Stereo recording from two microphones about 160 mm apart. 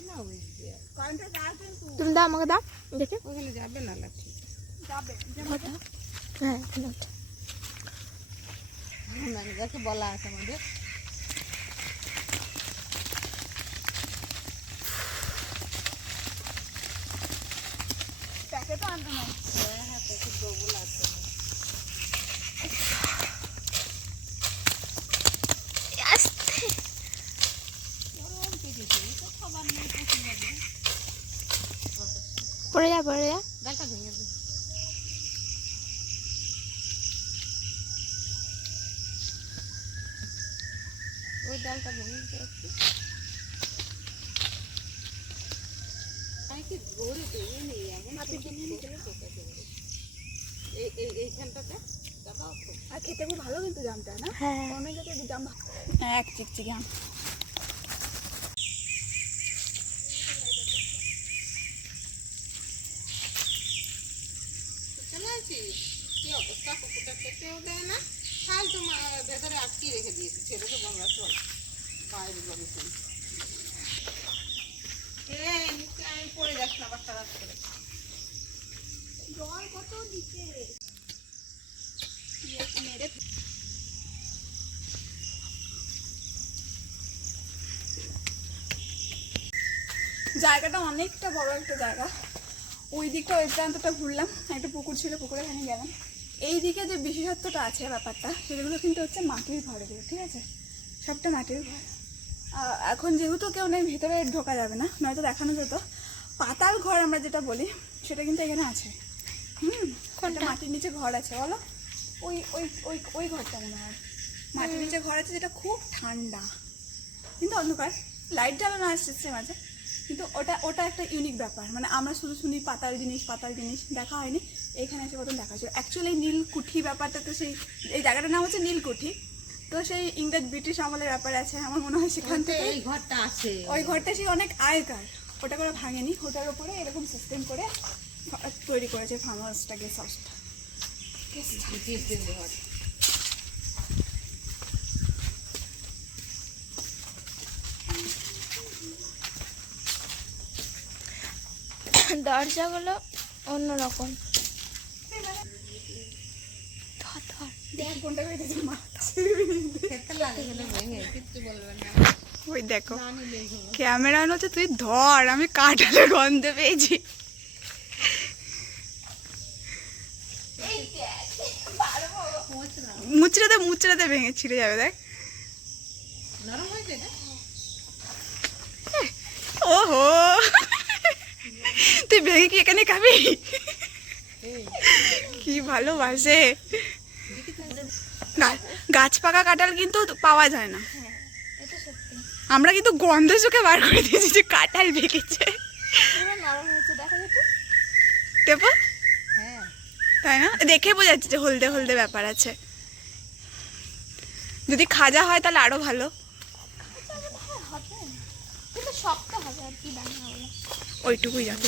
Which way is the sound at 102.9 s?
25° left (ahead or behind).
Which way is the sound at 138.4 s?
50° left (ahead or behind).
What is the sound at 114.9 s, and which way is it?
Speech, 75° left (ahead or behind).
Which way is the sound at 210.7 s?
Centre (ahead or behind).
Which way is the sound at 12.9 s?
Centre (ahead or behind).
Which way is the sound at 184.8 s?
5° right (ahead or behind).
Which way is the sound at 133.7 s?
40° left (ahead or behind).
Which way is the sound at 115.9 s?
50° left (ahead or behind).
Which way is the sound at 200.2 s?
Centre (ahead or behind).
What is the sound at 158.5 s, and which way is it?
Speech, 5° right (ahead or behind).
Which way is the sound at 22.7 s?
Centre (ahead or behind).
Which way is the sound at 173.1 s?
15° left (ahead or behind).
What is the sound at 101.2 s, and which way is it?
Speech, 60° left (ahead or behind).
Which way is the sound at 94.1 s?
30° left (ahead or behind).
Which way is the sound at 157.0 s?
20° left (ahead or behind).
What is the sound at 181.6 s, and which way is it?
Speech, 10° left (ahead or behind).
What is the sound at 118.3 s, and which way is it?
Speech, 30° left (ahead or behind).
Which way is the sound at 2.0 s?
20° right (ahead or behind).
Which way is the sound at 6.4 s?
20° right (ahead or behind).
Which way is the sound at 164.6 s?
5° left (ahead or behind).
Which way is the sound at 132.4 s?
35° right (ahead or behind).